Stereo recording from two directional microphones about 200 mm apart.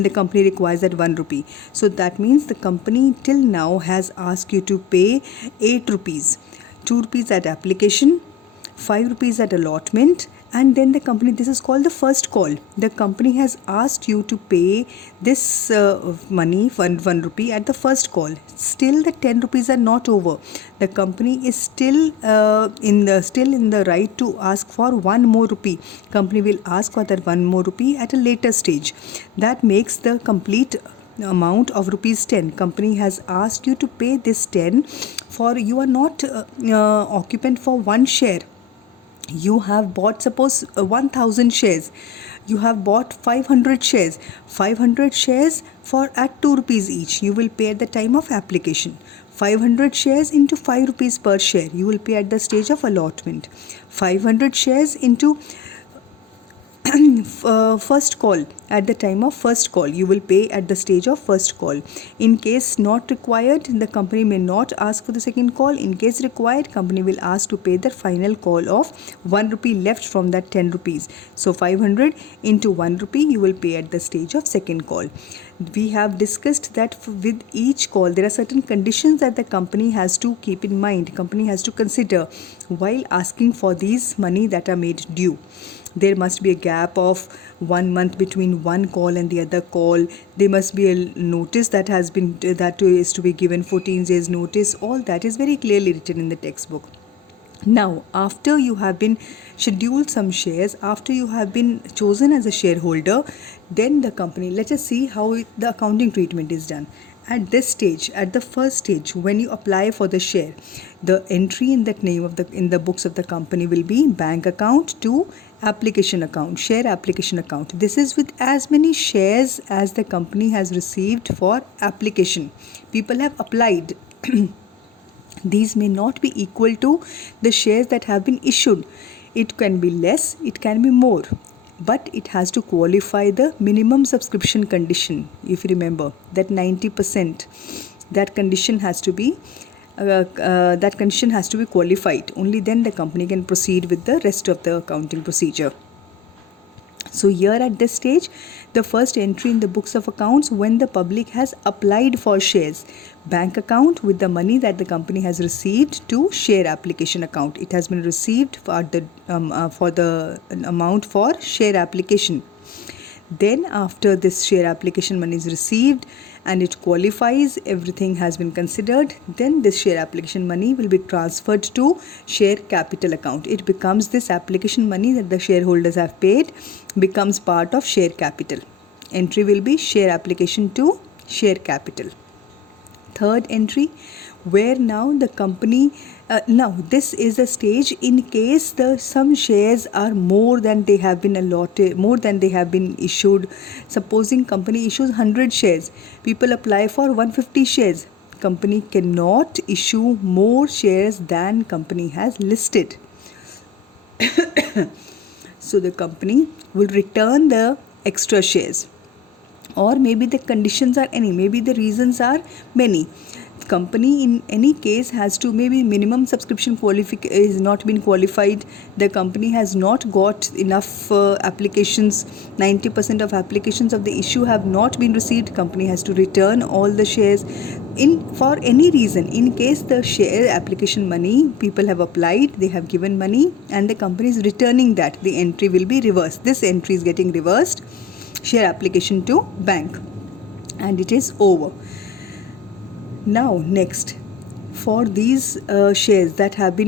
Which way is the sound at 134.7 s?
50° left (ahead or behind).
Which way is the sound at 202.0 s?
50° left (ahead or behind).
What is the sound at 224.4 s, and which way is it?
Speech, 50° left (ahead or behind).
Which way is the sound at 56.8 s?
55° left (ahead or behind).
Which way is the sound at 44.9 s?
55° left (ahead or behind).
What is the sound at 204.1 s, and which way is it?
Cough, 50° left (ahead or behind).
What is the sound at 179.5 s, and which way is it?
A woman's voice, 50° left (ahead or behind).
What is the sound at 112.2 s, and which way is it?
Speech, 50° left (ahead or behind).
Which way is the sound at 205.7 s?
50° left (ahead or behind).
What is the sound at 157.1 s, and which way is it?
Speech, 55° left (ahead or behind).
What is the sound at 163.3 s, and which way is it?
Speech, 55° left (ahead or behind).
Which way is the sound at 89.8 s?
55° left (ahead or behind).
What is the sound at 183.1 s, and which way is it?
A woman's voice, 50° left (ahead or behind).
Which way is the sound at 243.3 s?
50° left (ahead or behind).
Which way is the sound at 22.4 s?
60° left (ahead or behind).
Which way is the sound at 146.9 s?
50° left (ahead or behind).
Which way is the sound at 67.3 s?
60° left (ahead or behind).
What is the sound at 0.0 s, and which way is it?
Speech, 55° left (ahead or behind).